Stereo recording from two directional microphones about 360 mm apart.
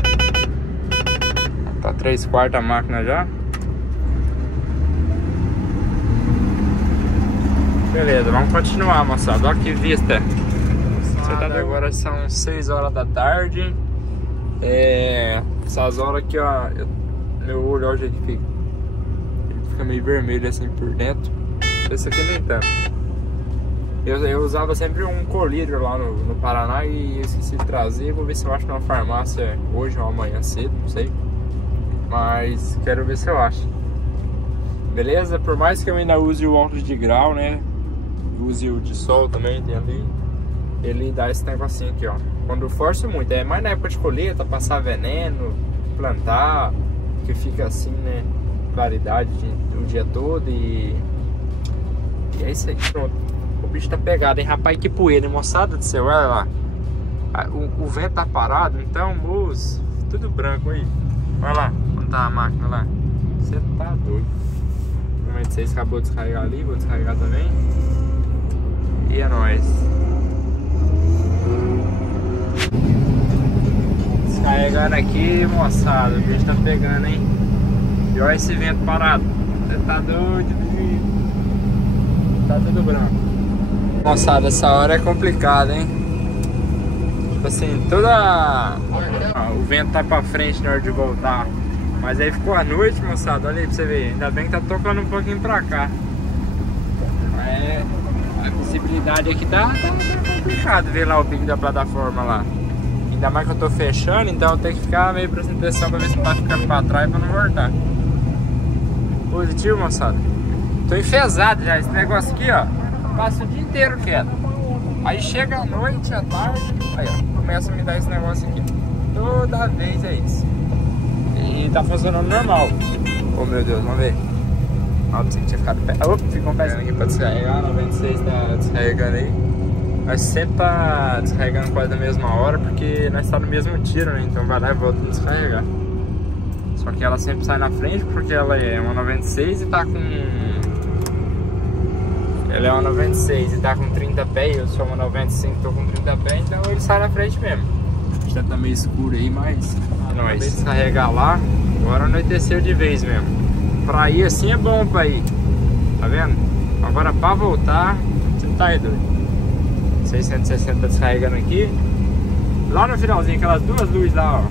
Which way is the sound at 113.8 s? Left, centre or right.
Centre.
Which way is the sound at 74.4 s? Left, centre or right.
Centre.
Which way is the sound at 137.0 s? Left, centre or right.
Centre.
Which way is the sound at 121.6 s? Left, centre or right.
Centre.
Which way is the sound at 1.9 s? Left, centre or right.
Centre.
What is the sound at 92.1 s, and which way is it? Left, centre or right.
Speech, centre.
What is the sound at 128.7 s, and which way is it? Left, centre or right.
Speech, centre.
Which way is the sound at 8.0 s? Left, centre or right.
Centre.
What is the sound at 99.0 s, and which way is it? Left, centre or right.
Speech, centre.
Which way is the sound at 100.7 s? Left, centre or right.
Centre.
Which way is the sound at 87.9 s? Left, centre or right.
Centre.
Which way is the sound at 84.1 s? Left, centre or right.
Centre.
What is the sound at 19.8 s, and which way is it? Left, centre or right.
Speech, centre.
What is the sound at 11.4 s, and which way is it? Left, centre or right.
Speech, centre.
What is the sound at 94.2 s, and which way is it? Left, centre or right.
Speech, centre.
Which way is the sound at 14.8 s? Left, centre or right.
Centre.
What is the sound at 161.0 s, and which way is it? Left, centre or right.
Speech, centre.